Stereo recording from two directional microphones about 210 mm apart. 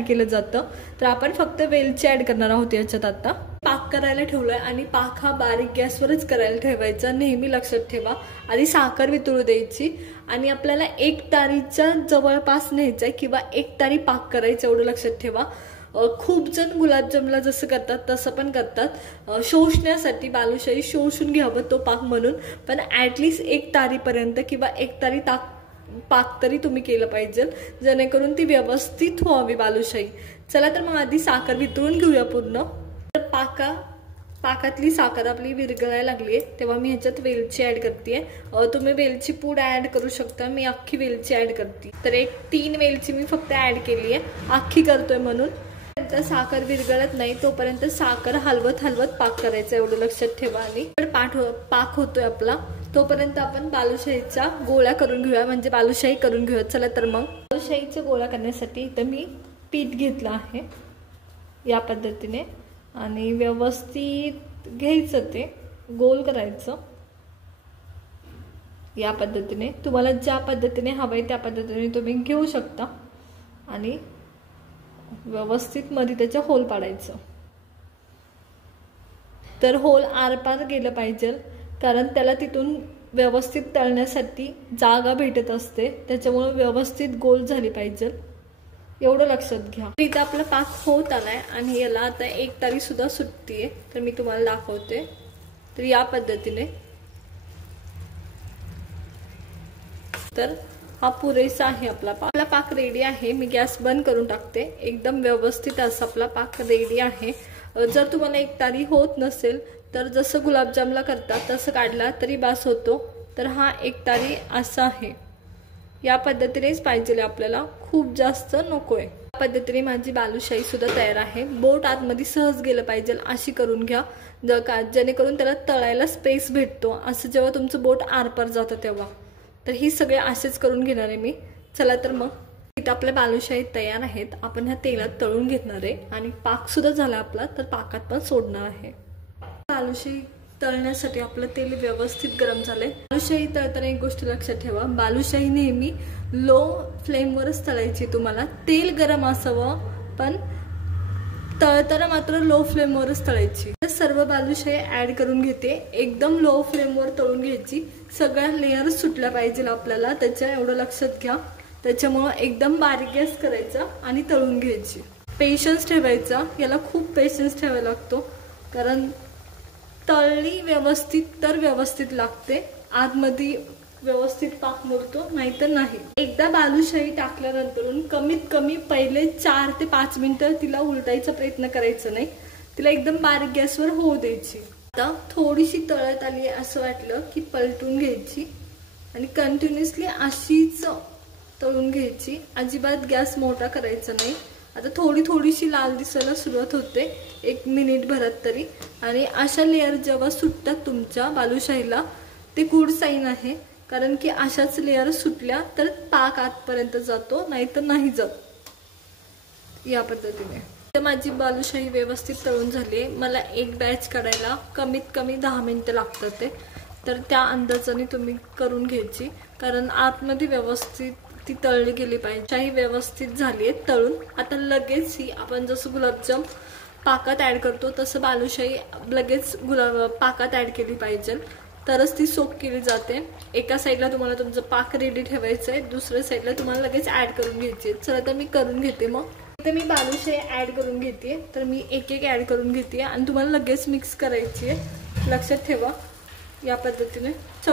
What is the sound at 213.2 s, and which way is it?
A woman's voice, 55° right (ahead or behind).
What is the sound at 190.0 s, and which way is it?
A woman's voice, 45° right (ahead or behind).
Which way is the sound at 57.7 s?
25° right (ahead or behind).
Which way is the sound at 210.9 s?
50° right (ahead or behind).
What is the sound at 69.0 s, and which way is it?
A woman's voice, 25° right (ahead or behind).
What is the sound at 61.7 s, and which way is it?
A woman's voice, 30° right (ahead or behind).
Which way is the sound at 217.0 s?
55° right (ahead or behind).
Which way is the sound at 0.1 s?
40° right (ahead or behind).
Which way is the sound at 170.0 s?
55° right (ahead or behind).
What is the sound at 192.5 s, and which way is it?
A woman's voice, 45° right (ahead or behind).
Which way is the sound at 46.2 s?
40° right (ahead or behind).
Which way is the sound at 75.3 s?
30° right (ahead or behind).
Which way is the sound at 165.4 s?
50° right (ahead or behind).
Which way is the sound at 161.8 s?
50° right (ahead or behind).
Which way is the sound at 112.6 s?
40° right (ahead or behind).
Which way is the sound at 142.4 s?
55° right (ahead or behind).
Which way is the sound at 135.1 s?
35° right (ahead or behind).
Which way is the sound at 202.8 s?
50° right (ahead or behind).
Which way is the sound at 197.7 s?
50° right (ahead or behind).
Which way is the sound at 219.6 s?
55° right (ahead or behind).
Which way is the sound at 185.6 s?
50° right (ahead or behind).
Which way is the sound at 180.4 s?
40° right (ahead or behind).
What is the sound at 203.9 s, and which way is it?
A woman's voice, 50° right (ahead or behind).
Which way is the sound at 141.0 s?
50° right (ahead or behind).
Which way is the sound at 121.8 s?
40° right (ahead or behind).